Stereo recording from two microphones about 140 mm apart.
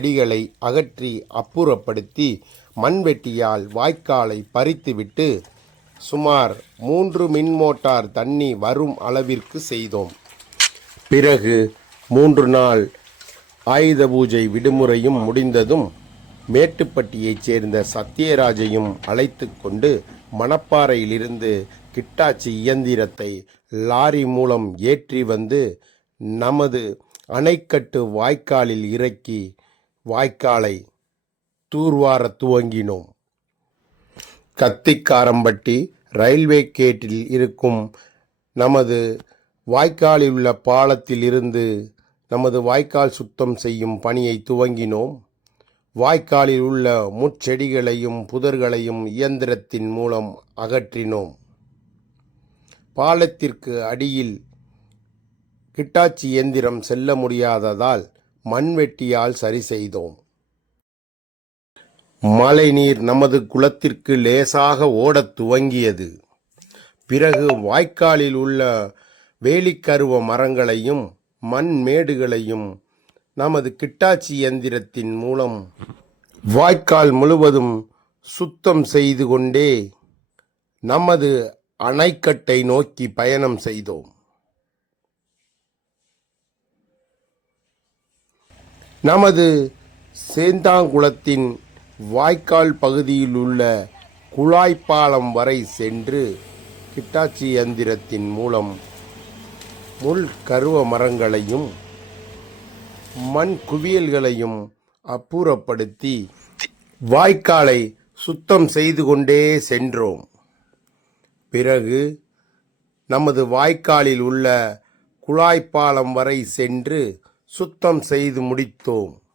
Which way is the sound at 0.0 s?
35° right (ahead or behind).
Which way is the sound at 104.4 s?
20° right (ahead or behind).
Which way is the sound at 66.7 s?
35° right (ahead or behind).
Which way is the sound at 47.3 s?
30° right (ahead or behind).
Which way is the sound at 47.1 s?
15° right (ahead or behind).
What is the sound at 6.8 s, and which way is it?
Speech, 25° right (ahead or behind).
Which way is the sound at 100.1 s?
35° right (ahead or behind).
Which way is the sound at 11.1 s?
35° right (ahead or behind).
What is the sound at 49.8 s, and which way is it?
A man's voice, 20° right (ahead or behind).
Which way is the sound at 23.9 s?
45° right (ahead or behind).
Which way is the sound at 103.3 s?
30° right (ahead or behind).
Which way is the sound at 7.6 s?
45° right (ahead or behind).